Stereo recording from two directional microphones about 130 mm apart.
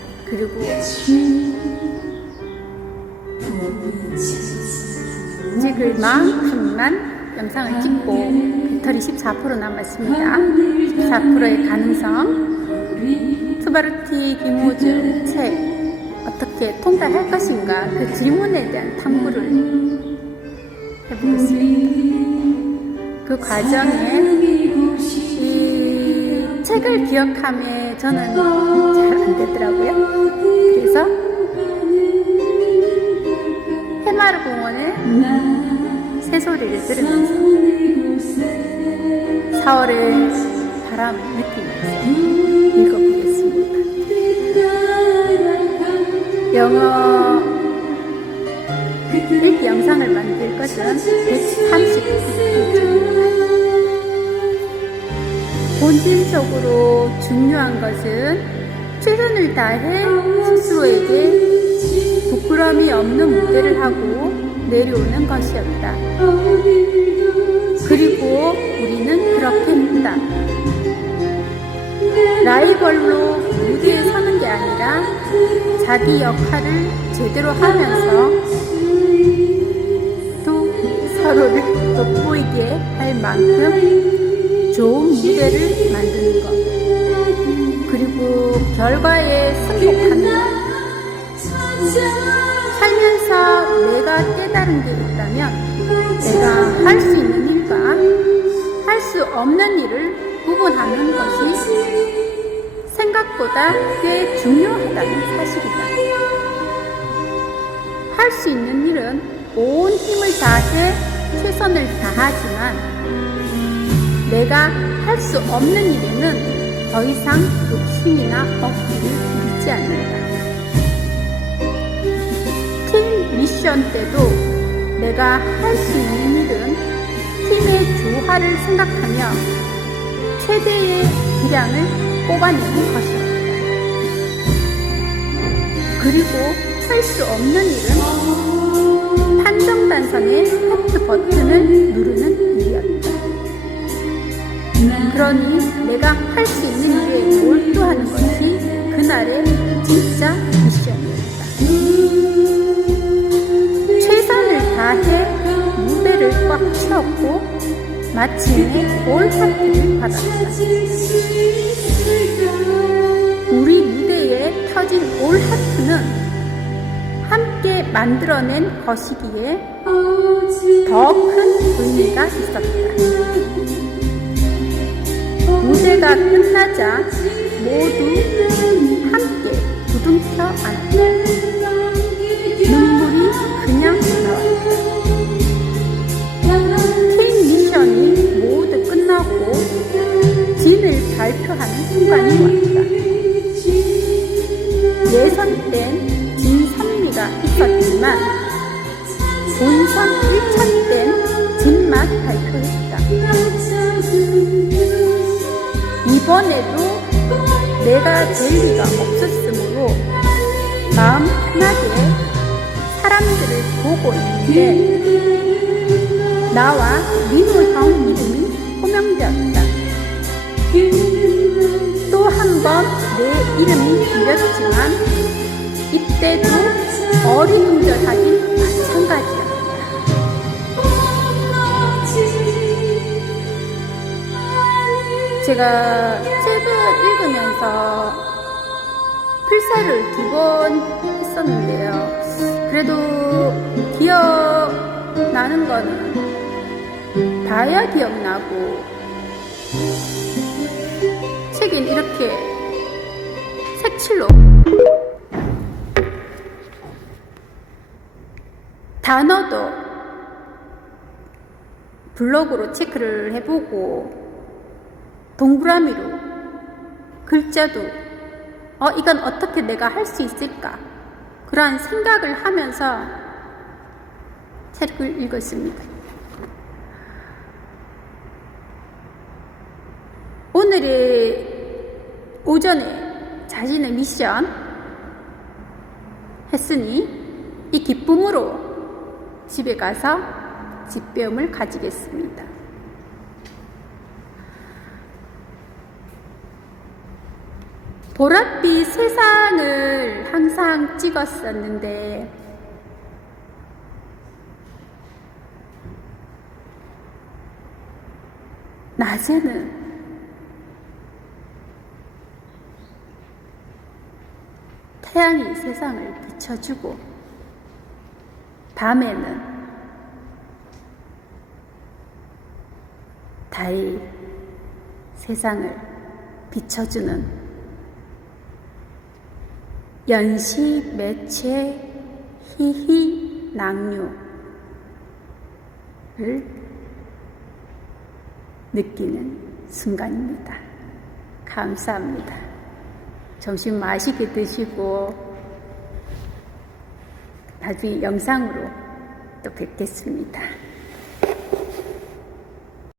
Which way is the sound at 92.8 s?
20° left (ahead or behind).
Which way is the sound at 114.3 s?
20° left (ahead or behind).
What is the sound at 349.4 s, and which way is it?
A woman's voice, 20° left (ahead or behind).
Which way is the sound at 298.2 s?
20° left (ahead or behind).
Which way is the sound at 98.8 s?
20° left (ahead or behind).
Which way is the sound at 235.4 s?
15° left (ahead or behind).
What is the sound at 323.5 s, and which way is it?
A woman's voice, 20° left (ahead or behind).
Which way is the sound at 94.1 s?
20° left (ahead or behind).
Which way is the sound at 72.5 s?
20° left (ahead or behind).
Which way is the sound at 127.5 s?
20° left (ahead or behind).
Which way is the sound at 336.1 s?
25° left (ahead or behind).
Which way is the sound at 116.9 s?
20° left (ahead or behind).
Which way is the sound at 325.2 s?
20° left (ahead or behind).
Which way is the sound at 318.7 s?
20° left (ahead or behind).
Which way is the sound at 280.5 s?
20° left (ahead or behind).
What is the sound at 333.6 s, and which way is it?
A woman's voice, 20° left (ahead or behind).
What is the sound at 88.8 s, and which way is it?
Music, 20° left (ahead or behind).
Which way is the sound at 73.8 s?
20° left (ahead or behind).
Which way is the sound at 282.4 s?
20° left (ahead or behind).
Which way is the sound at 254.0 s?
20° left (ahead or behind).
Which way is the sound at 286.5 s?
20° left (ahead or behind).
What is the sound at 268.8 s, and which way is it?
A woman's voice, 20° left (ahead or behind).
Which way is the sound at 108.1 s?
20° left (ahead or behind).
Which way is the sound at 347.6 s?
25° left (ahead or behind).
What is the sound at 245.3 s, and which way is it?
Speech, 20° left (ahead or behind).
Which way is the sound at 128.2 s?
20° left (ahead or behind).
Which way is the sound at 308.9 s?
20° left (ahead or behind).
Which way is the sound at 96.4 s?
20° left (ahead or behind).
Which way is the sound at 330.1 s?
20° left (ahead or behind).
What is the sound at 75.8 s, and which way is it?
Music, 20° left (ahead or behind).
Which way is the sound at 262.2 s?
15° left (ahead or behind).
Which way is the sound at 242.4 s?
20° left (ahead or behind).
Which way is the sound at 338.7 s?
20° left (ahead or behind).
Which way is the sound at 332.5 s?
20° left (ahead or behind).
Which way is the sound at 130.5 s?
20° left (ahead or behind).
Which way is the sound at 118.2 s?
20° left (ahead or behind).